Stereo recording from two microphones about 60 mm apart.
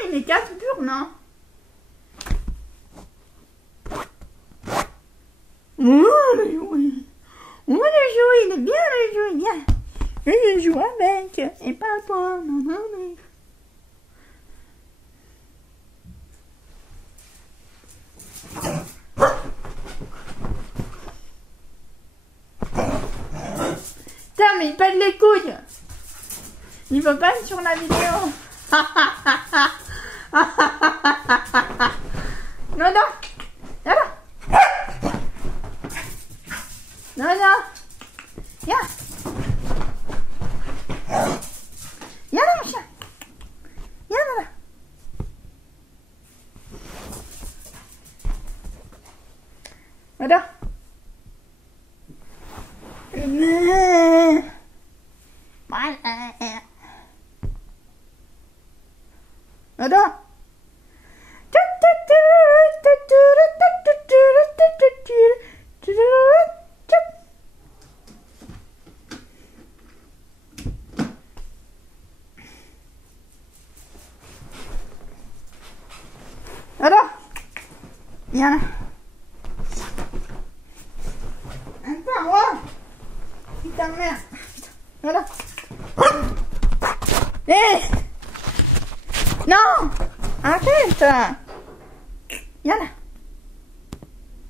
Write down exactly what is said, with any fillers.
Eine Gasbürner. Oui, on va jouer, il est bien le jouer, viens. Je joue avec, et pas toi, non, non, non. Putain, mais il pète les couilles. Il veut pas être sur la vidéo. Non, non. Non, non. Non, non. Viens. Viens là, mon chien. Viens là. Voilà. Voilà. Voilà. Viens là. Attends, moi. Putain de merde. Voilà. Hé hey. Non. Arrête. Viens là.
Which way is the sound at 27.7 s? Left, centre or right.
Centre.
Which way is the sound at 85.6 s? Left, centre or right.
Centre.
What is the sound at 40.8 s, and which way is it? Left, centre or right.
Dog, centre.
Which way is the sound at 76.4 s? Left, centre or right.
Left.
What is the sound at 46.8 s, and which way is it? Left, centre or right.
Wind noise, centre.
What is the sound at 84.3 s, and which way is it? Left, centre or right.
Dog, left.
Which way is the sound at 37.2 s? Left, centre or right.
Left.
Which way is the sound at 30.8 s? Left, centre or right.
Left.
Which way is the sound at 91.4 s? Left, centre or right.
Centre.